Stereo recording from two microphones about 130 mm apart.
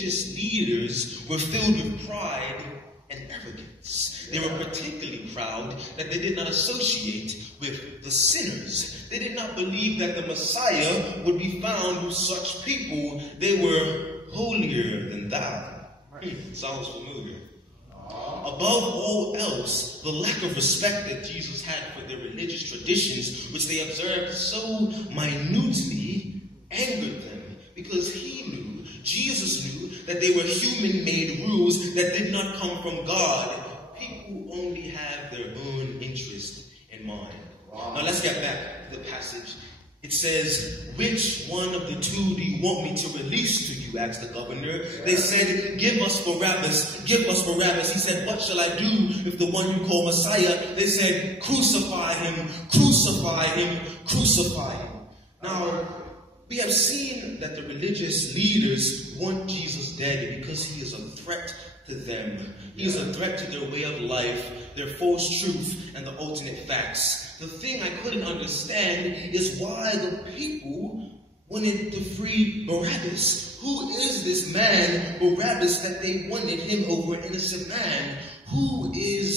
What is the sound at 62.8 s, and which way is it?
A man's voice, 50° right (ahead or behind).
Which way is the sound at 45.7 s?
50° right (ahead or behind).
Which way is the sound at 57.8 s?
45° right (ahead or behind).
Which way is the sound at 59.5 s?
50° right (ahead or behind).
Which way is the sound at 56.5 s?
50° right (ahead or behind).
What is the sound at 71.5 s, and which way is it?
A man's voice, 50° right (ahead or behind).